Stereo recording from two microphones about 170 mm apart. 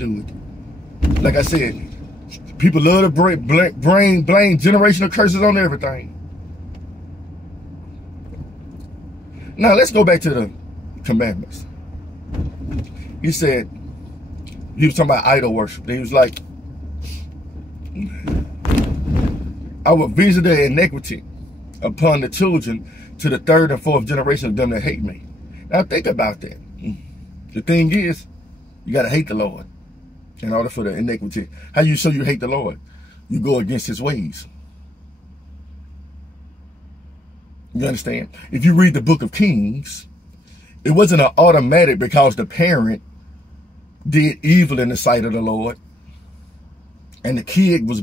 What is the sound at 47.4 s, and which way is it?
Speech, 80° left.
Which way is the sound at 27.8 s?
75° left (ahead or behind).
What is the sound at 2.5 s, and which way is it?
A man's voice, 75° left (ahead or behind).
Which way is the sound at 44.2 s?
65° left (ahead or behind).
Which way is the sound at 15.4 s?
70° left (ahead or behind).